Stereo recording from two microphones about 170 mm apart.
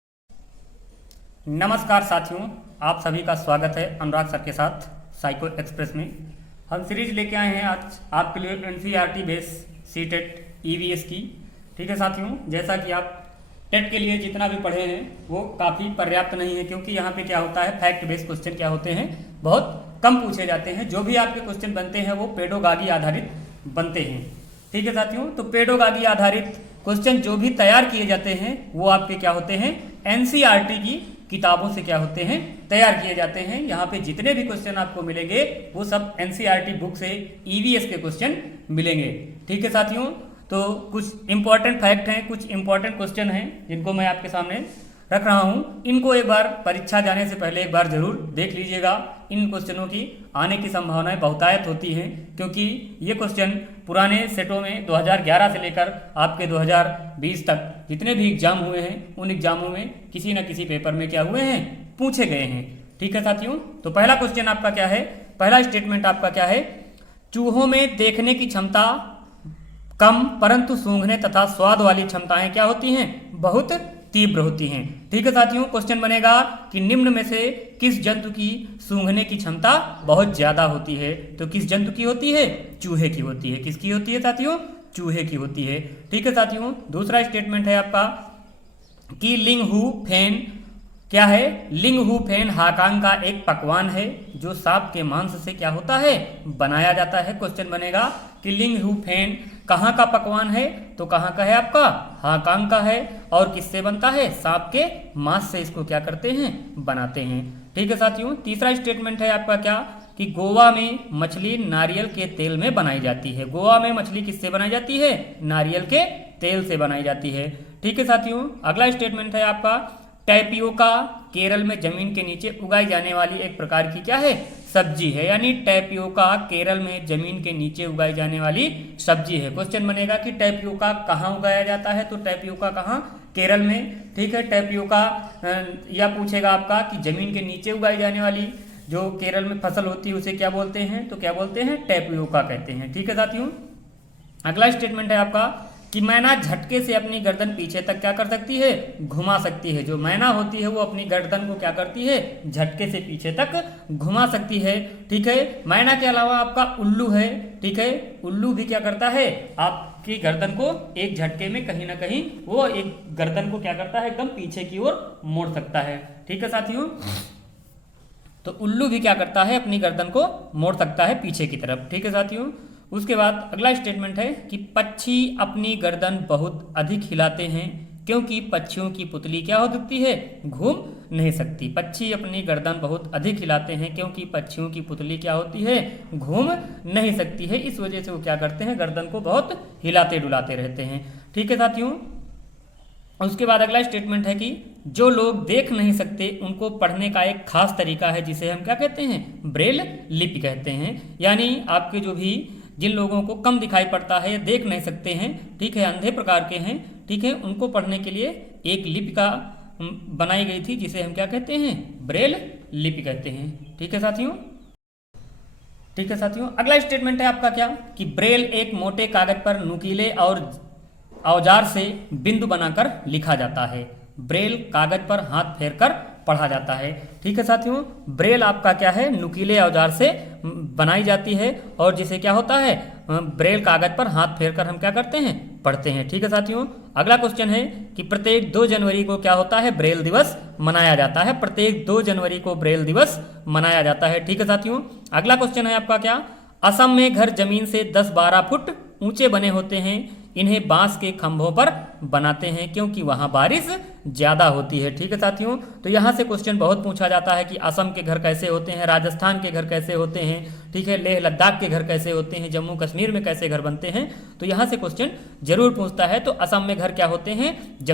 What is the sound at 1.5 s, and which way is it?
A man's voice, 20° left (ahead or behind).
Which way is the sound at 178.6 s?
35° left (ahead or behind).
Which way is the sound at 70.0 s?
20° left (ahead or behind).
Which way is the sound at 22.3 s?
20° left (ahead or behind).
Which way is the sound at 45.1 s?
15° left (ahead or behind).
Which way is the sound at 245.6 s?
30° left (ahead or behind).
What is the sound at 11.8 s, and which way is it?
A man's voice, 15° left (ahead or behind).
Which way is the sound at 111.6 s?
25° left (ahead or behind).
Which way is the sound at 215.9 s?
20° left (ahead or behind).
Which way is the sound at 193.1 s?
30° left (ahead or behind).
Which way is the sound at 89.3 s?
20° left (ahead or behind).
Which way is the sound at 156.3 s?
20° left (ahead or behind).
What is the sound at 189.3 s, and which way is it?
Speech, 30° left (ahead or behind).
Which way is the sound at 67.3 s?
25° left (ahead or behind).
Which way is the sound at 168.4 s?
35° left (ahead or behind).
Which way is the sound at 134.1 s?
20° left (ahead or behind).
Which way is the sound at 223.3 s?
25° left (ahead or behind).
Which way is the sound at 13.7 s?
30° left (ahead or behind).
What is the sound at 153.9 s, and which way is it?
A man's voice, 25° left (ahead or behind).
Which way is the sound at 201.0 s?
30° left (ahead or behind).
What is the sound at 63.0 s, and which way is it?
A man's voice, 30° left (ahead or behind).